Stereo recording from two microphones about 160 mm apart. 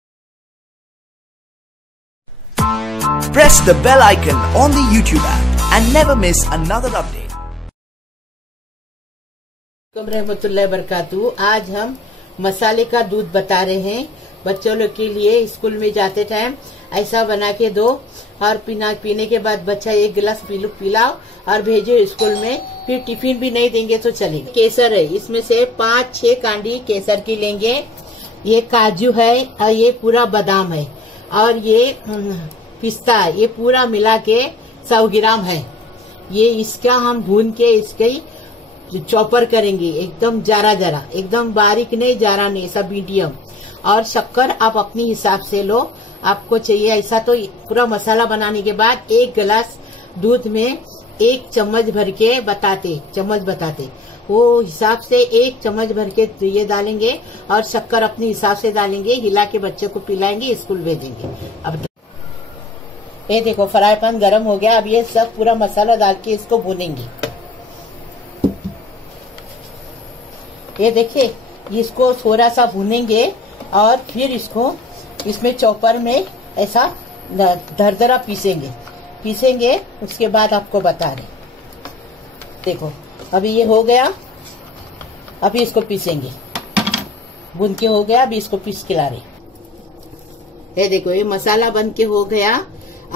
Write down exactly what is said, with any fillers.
Press the bell icon on the YouTube app and never miss another update. रहमतुल्लाहि बरकातहू। आज हम मसाले का दूध बता रहे हैं। बच्चों लोग के लिए स्कूल में जाते टाइम ऐसा बना के दो और पीना पीने के बाद बच्चा एक गिलास पी पिलाओ और भेजो स्कूल में। फिर टिफिन भी नहीं देंगे तो चलेगा। केसर है, इसमें से पाँच छह कांडी केसर की लेंगे। ये काजू है और ये पूरा बादाम है और ये पिस्ता, ये पूरा मिला के सौ ग्राम है। ये इसका हम भून के इसके चॉपर करेंगे, एकदम जरा जरा, एकदम बारीक नहीं, जरा नहीं, सब मीडियम। और शक्कर आप अपने हिसाब से लो, आपको चाहिए ऐसा। तो पूरा मसाला बनाने के बाद एक गिलास दूध में एक चम्मच भर के बताते चम्मच बताते वो हिसाब से एक चम्मच भर के ये डालेंगे और शक्कर अपने हिसाब से डालेंगे। हिला के बच्चे को पिलाएंगे, स्कूल भेजेंगे। अब ये देखो फ्राई पैन गरम हो गया। अब ये सब पूरा मसाला डाल के इसको भूनेंगे। ये देखिए, इसको थोड़ा सा भूनेंगे और फिर इसको इसमें चॉपर में ऐसा दरदरा पीसेंगे पीसेंगे उसके बाद आपको बता रहे। देखो अभी ये हो गया, अभी इसको पीसेंगे। भून के हो गया, अभी इसको पीस के ला रहे। ये देखो ये मसाला बन के हो गया।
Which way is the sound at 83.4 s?
55° left (ahead or behind).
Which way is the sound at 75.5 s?
65° left (ahead or behind).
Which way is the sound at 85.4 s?
60° left (ahead or behind).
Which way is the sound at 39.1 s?
50° left (ahead or behind).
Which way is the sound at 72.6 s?
60° left (ahead or behind).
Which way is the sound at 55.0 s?
55° left (ahead or behind).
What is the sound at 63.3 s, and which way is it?
Speech, 40° left (ahead or behind).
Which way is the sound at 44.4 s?
55° left (ahead or behind).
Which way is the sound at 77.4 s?
55° left (ahead or behind).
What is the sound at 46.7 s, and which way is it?
Speech, 55° left (ahead or behind).